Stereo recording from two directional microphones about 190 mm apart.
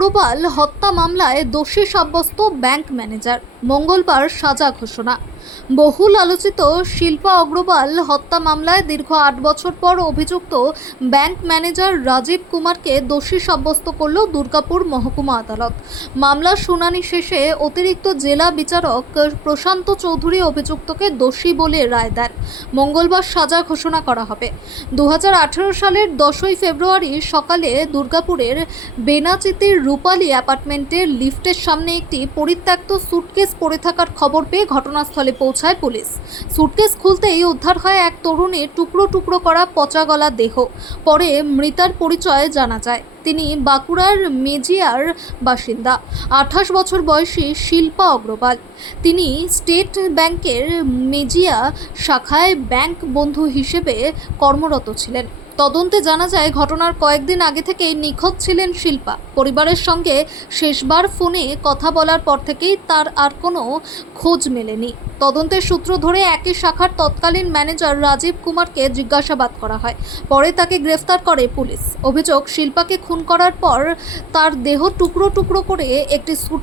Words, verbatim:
টোপাল হত্যা মামলায় দোষী সাব্যস্ত ব্যাংক ম্যানেজার, মঙ্গলবার সাজা ঘোষণা। বহুল আলোচিত শিল্পা অগ্রওয়াল হত্যা মামলায় দীর্ঘ আট বছর পর অভিযুক্ত ব্যাংক ম্যানেজার রাজীব কুমারকে দোষী সাব্যস্ত করল দুর্গাপুর মহকুমা আদালত। মামলার শুনানি শেষে অতিরিক্ত জেলা বিচারক প্রশান্ত চৌধুরী অভিযুক্তকে দোষী বলে রায় দেন। মঙ্গলবার সাজা ঘোষণা করা হবে। দু হাজার আঠেরো সালের দশই ফেব্রুয়ারি সকালে দুর্গাপুরের বেনাচিতির রূপালী অ্যাপার্টমেন্টের লিফটের সামনে একটি পরিত্যক্ত সুটকেস পড়ে থাকার খবর পেয়ে ঘটনাস্থলে পৌঁছায় পুলিশ। সুটকেস খুলতেই উদ্ধার হয় এক তরুণীর টুকরো টুকরো করা পচা গলা দেহ। পরে মৃতার পরিচয় জানা যায়। তিনি বাঁকুড়ার মেজিয়ার বাসিন্দা, আঠাশ বছর বয়সী শিল্পা অগ্রওয়াল। তিনি স্টেট ব্যাংকের মেজিয়া শাখায় ব্যাংক বন্ধু হিসেবে কর্মরত ছিলেন। তদন্তে জানা যায় ঘটনার কয়েকদিন আগে থেকেই নিখোঁজ ছিলেন শিল্পা। পরিবারের সঙ্গে শেষবার ফোনে কথা বলার পর থেকেই তার আর কোনো খোঁজ মেলেনি। তদন্তের সূত্র ধরে একই শাখার তৎকালীন ম্যানেজার রাজীব কুমারকে জিজ্ঞাসাবাদ করা হয়। পরে তাকে গ্রেফতার করে পুলিশ। অভিযোগ, শিল্পাকে খুন করার পর তার দেহ টুকরো টুকরো করে একটি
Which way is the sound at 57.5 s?
20° right (ahead or behind).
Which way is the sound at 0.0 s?
15° right (ahead or behind).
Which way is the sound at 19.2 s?
15° right (ahead or behind).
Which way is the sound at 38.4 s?
15° right (ahead or behind).